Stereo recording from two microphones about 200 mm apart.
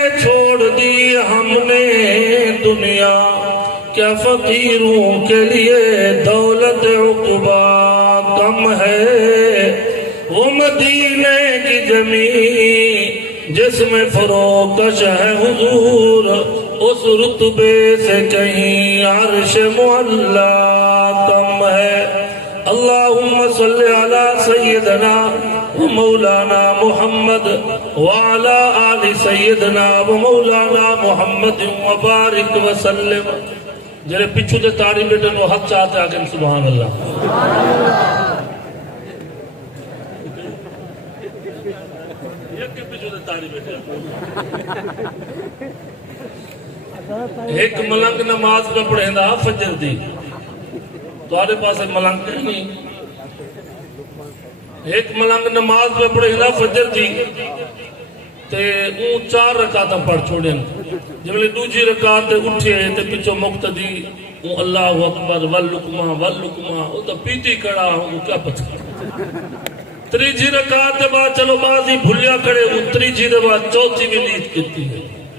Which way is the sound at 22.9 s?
35° right (ahead or behind).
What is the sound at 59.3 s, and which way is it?
A man's voice, 35° right (ahead or behind).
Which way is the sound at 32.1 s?
35° right (ahead or behind).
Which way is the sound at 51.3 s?
35° right (ahead or behind).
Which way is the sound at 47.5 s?
35° right (ahead or behind).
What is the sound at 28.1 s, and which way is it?
Speech, 30° right (ahead or behind).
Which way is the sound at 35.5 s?
30° right (ahead or behind).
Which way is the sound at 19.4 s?
35° right (ahead or behind).